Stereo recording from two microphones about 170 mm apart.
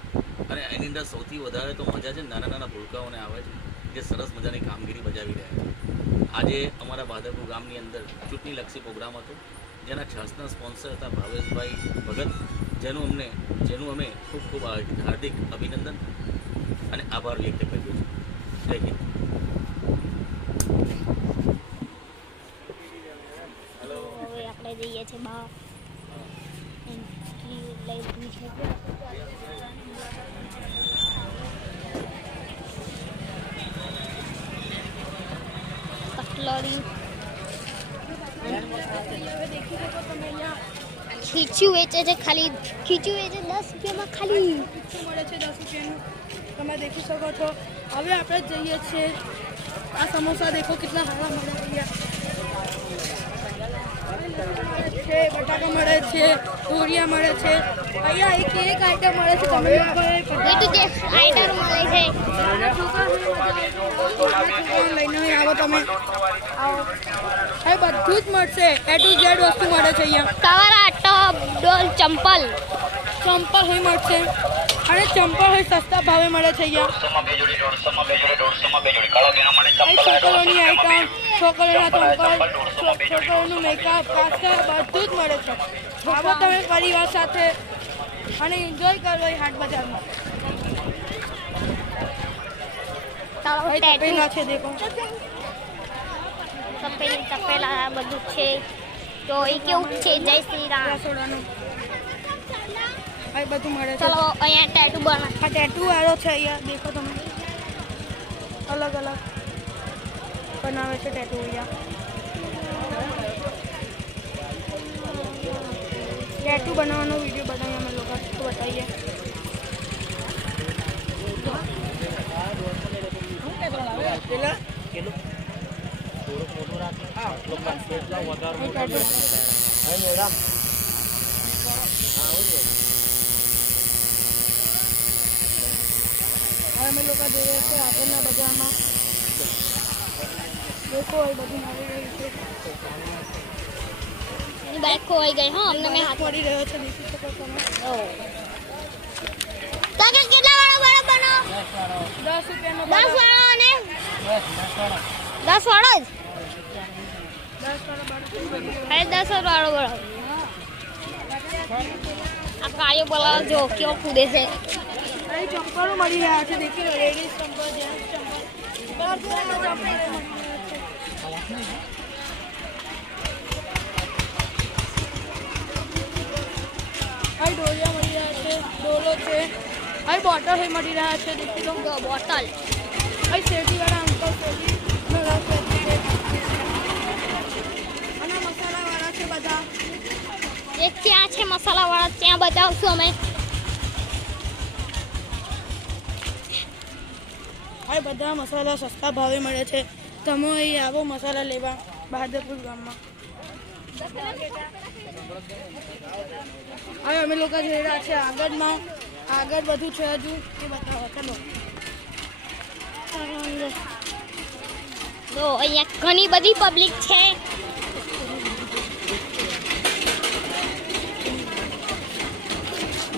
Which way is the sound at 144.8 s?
35° left (ahead or behind).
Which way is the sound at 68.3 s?
75° left (ahead or behind).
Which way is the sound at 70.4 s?
15° left (ahead or behind).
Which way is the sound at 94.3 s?
40° left (ahead or behind).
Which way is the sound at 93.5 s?
20° left (ahead or behind).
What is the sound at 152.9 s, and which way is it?
Speech, 45° right (ahead or behind).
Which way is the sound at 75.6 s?
80° left.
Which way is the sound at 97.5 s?
10° left (ahead or behind).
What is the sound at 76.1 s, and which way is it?
Speech, 65° left (ahead or behind).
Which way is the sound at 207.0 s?
65° left (ahead or behind).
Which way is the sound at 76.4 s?
45° left (ahead or behind).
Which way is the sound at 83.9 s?
40° left (ahead or behind).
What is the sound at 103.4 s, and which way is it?
Speech, 60° left (ahead or behind).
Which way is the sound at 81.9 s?
50° right (ahead or behind).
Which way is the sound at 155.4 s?
10° right (ahead or behind).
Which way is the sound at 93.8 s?
20° left (ahead or behind).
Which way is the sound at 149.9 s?
25° left (ahead or behind).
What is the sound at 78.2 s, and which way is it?
Speech, 40° right (ahead or behind).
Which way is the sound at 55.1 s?
45° left (ahead or behind).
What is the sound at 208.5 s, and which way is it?
Speech, 45° left (ahead or behind).